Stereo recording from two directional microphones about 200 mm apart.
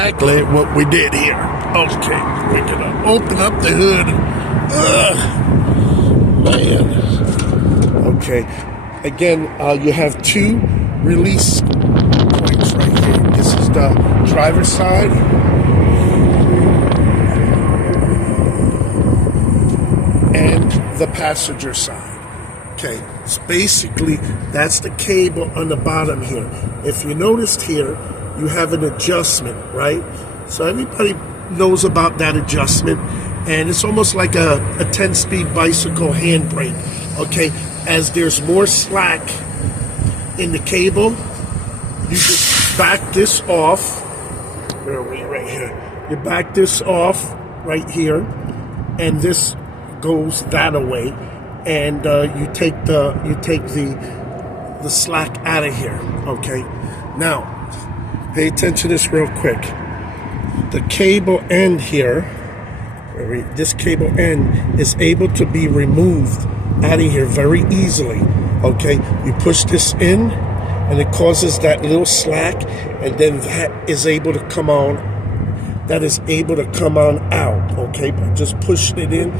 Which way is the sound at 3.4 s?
30° right (ahead or behind).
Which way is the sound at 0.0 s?
35° right (ahead or behind).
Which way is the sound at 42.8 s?
10° left (ahead or behind).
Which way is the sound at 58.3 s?
10° left (ahead or behind).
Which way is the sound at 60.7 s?
Centre (ahead or behind).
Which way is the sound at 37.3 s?
10° left (ahead or behind).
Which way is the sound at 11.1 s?
Centre (ahead or behind).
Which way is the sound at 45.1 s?
Centre (ahead or behind).